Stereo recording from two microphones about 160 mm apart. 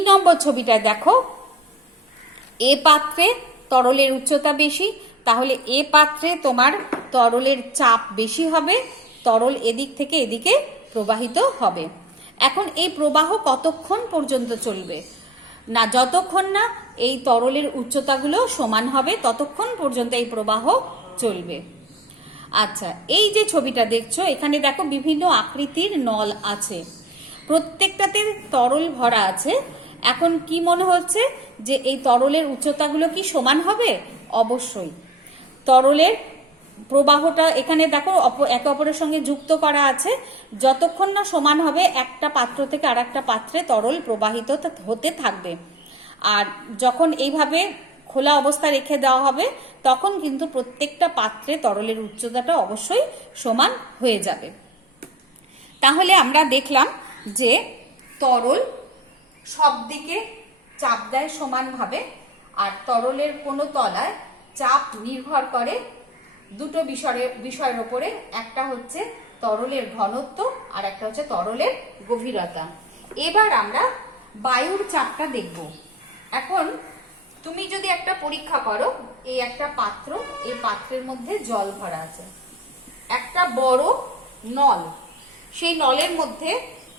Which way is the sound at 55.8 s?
45° right (ahead or behind).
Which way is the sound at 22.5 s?
40° right (ahead or behind).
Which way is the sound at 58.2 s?
65° right (ahead or behind).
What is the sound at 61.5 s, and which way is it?
A woman's voice, 40° right (ahead or behind).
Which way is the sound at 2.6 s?
35° right (ahead or behind).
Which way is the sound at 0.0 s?
30° right (ahead or behind).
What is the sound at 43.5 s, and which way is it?
A woman's voice, 35° right (ahead or behind).